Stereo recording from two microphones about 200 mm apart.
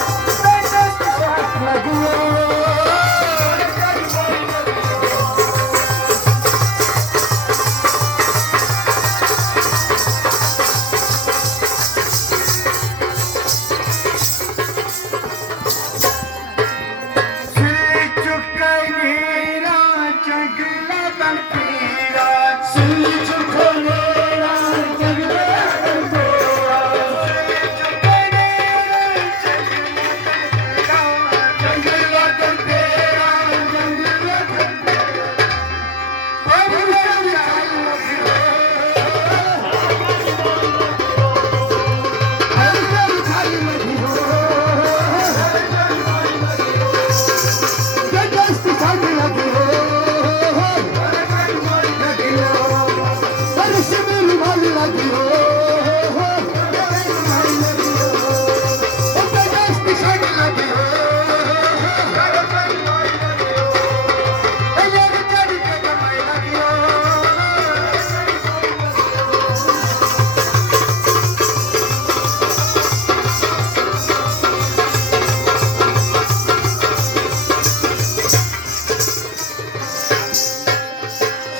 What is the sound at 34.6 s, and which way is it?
Music, 65° right (ahead or behind).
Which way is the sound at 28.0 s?
65° right (ahead or behind).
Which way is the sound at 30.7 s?
65° right (ahead or behind).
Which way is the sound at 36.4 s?
65° right (ahead or behind).